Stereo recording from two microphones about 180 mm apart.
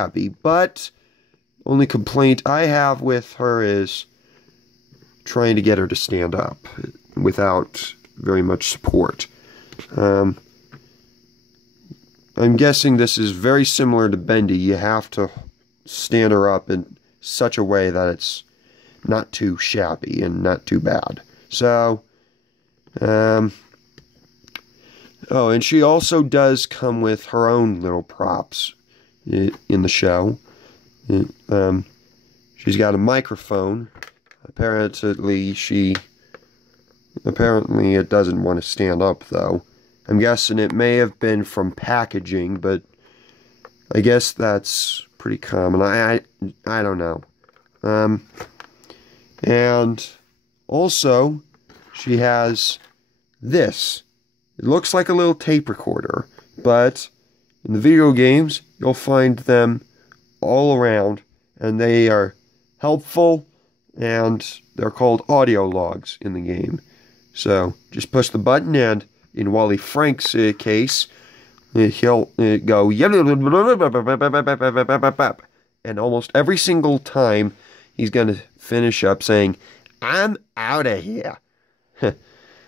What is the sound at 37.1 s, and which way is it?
Speech, 15° left (ahead or behind).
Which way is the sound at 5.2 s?
20° left (ahead or behind).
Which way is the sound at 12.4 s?
20° left (ahead or behind).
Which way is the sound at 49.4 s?
20° left (ahead or behind).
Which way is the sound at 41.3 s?
10° left (ahead or behind).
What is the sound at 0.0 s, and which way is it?
Speech, 20° left (ahead or behind).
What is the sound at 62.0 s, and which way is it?
Speech, 10° left (ahead or behind).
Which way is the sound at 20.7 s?
20° left (ahead or behind).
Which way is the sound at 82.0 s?
5° left (ahead or behind).